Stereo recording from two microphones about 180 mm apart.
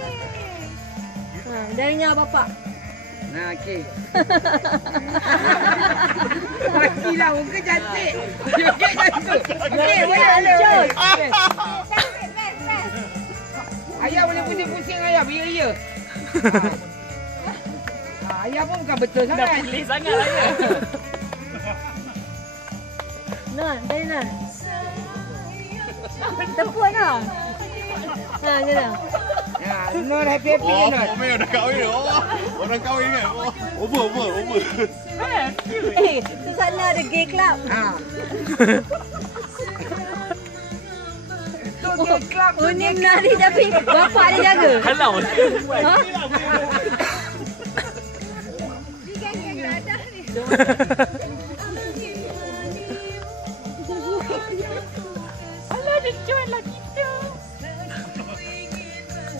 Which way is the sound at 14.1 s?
65° right (ahead or behind).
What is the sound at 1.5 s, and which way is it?
A woman's voice, 55° right (ahead or behind).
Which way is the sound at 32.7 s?
35° right (ahead or behind).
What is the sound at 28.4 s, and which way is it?
Speech, 50° left (ahead or behind).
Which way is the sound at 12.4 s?
25° left (ahead or behind).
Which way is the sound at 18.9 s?
55° right (ahead or behind).